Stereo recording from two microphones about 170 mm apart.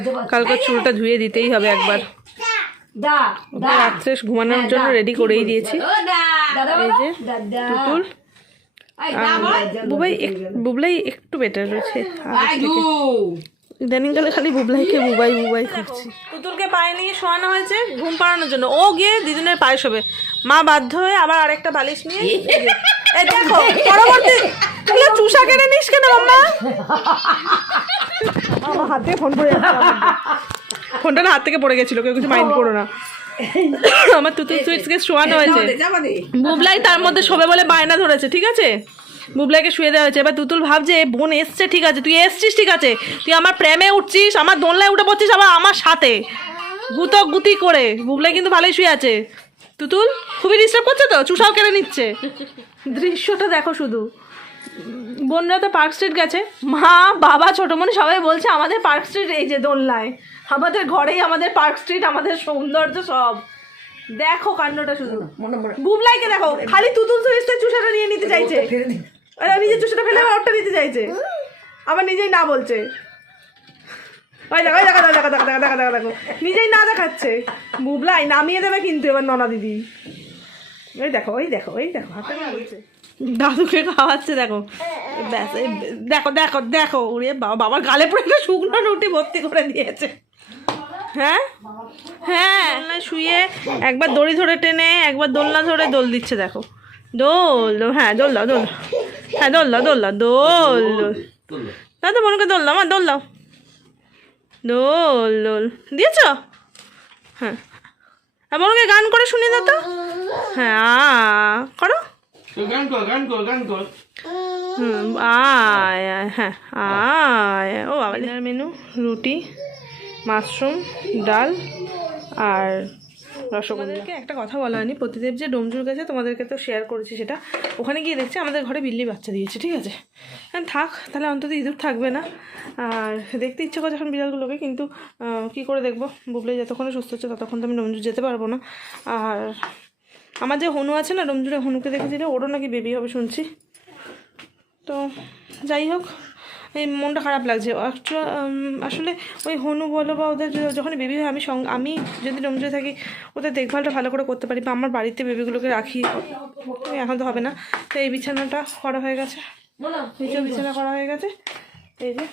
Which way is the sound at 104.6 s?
5° left (ahead or behind).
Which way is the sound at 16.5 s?
15° right (ahead or behind).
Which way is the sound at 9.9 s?
Centre (ahead or behind).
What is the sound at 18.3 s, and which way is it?
Speech, 10° right (ahead or behind).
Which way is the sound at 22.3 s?
40° left (ahead or behind).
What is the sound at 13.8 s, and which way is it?
A woman's voice, 20° left (ahead or behind).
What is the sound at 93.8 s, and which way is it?
Speech, centre (ahead or behind).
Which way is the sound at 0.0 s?
5° right (ahead or behind).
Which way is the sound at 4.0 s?
5° right (ahead or behind).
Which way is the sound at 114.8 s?
Centre (ahead or behind).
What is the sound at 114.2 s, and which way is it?
Child singing, 5° left (ahead or behind).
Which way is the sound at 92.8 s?
Centre (ahead or behind).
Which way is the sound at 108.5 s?
Centre (ahead or behind).